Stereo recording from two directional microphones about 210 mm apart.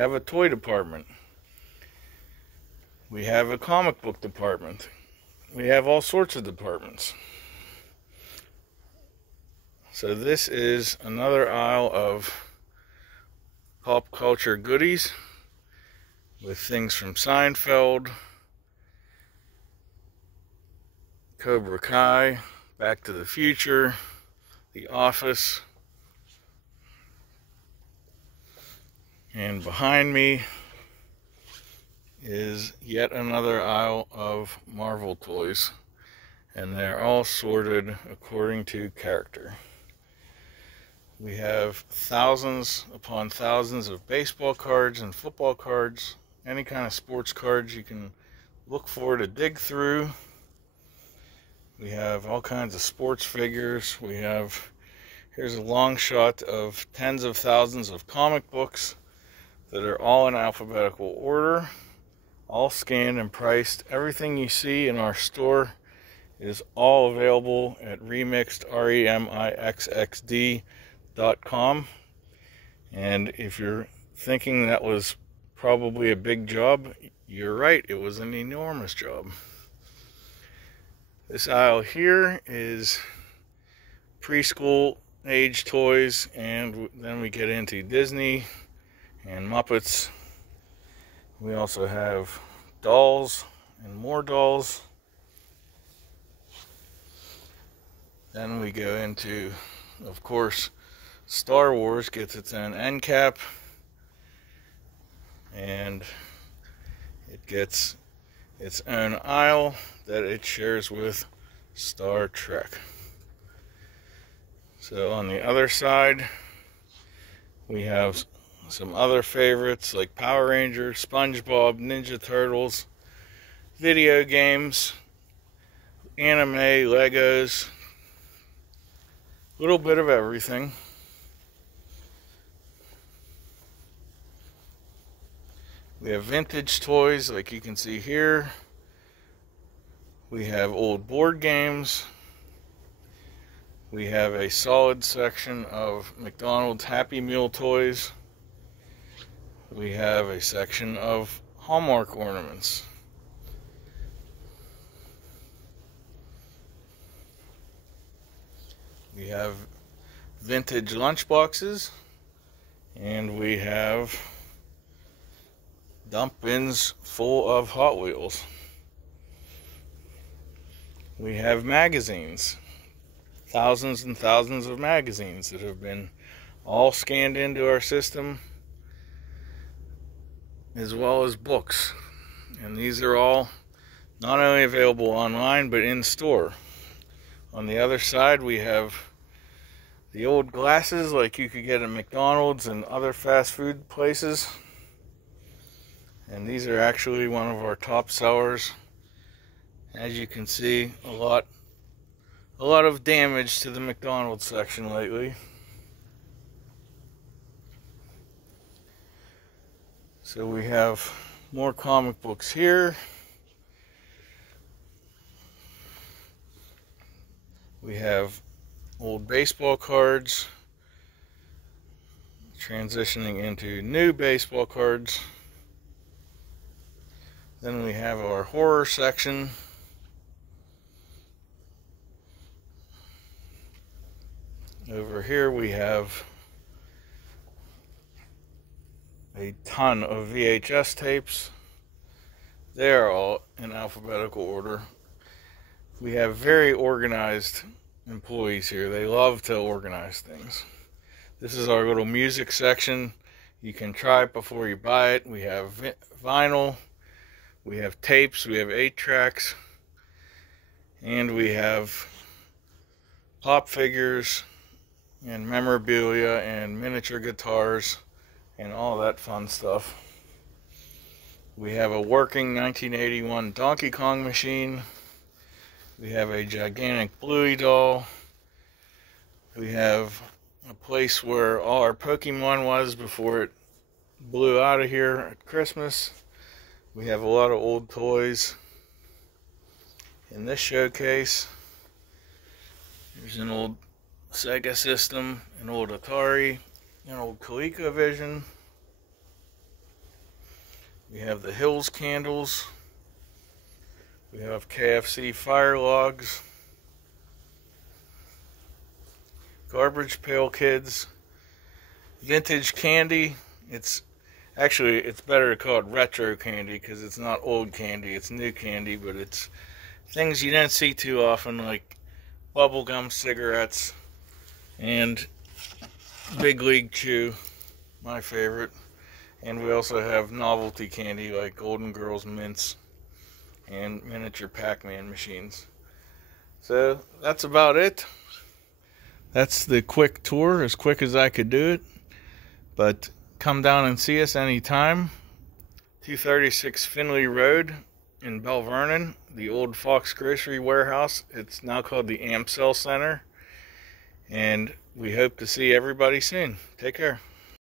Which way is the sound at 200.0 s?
5° left (ahead or behind).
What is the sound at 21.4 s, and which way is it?
Speech, 15° right (ahead or behind).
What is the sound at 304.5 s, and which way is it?
Speech, 10° left (ahead or behind).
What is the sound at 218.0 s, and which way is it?
Speech, 5° left (ahead or behind).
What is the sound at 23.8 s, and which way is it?
Speech, 5° right (ahead or behind).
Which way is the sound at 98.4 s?
5° left (ahead or behind).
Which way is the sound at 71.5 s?
15° left (ahead or behind).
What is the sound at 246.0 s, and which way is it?
Speech, 10° left (ahead or behind).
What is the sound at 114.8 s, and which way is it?
Speech, 5° left (ahead or behind).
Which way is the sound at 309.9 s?
10° left (ahead or behind).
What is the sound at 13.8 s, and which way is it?
Speech, 5° right (ahead or behind).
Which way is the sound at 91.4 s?
10° left (ahead or behind).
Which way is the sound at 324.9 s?
25° left (ahead or behind).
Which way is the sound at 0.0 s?
5° left (ahead or behind).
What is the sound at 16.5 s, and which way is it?
Speech, 5° right (ahead or behind).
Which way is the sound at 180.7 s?
10° right (ahead or behind).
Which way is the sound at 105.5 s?
Centre (ahead or behind).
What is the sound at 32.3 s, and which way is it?
Speech, centre (ahead or behind).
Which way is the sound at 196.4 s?
10° left (ahead or behind).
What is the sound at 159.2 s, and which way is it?
Speech, 5° left (ahead or behind).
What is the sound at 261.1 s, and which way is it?
Speech, 5° right (ahead or behind).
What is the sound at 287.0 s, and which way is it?
Speech, 5° left (ahead or behind).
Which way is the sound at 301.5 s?
Centre (ahead or behind).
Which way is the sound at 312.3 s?
5° left (ahead or behind).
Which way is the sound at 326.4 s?
20° left (ahead or behind).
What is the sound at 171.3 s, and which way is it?
A man's voice, 10° left (ahead or behind).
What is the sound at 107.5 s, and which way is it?
Speech, centre (ahead or behind).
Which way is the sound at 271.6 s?
5° left (ahead or behind).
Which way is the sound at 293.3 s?
10° left (ahead or behind).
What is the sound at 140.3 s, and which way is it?
Speech, centre (ahead or behind).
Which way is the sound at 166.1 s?
5° left (ahead or behind).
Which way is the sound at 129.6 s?
10° left (ahead or behind).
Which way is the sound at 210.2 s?
10° left (ahead or behind).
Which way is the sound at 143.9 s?
Centre (ahead or behind).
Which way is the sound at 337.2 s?
5° left (ahead or behind).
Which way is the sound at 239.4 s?
10° left (ahead or behind).